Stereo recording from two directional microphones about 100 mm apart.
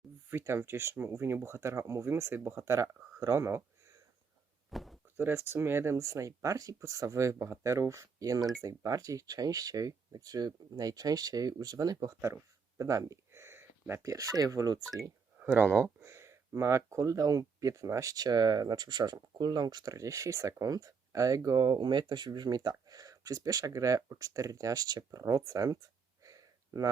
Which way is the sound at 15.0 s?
25° right (ahead or behind).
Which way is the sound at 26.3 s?
35° right (ahead or behind).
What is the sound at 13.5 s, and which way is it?
Speech, 25° right (ahead or behind).